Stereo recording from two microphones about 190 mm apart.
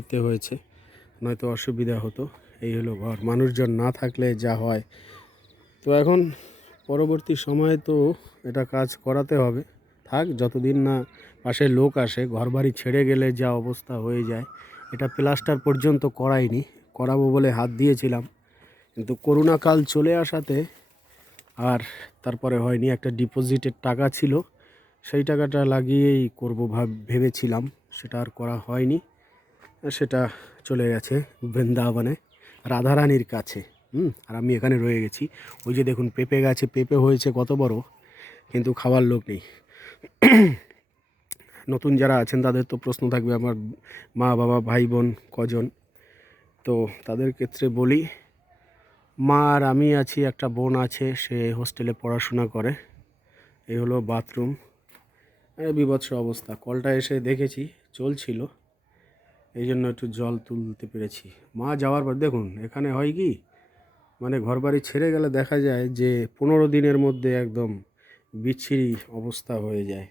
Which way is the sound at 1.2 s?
15° left (ahead or behind).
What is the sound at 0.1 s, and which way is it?
Speech, 45° left (ahead or behind).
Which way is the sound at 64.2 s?
5° left (ahead or behind).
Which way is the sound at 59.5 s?
5° left (ahead or behind).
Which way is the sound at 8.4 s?
15° left (ahead or behind).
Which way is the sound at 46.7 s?
10° left (ahead or behind).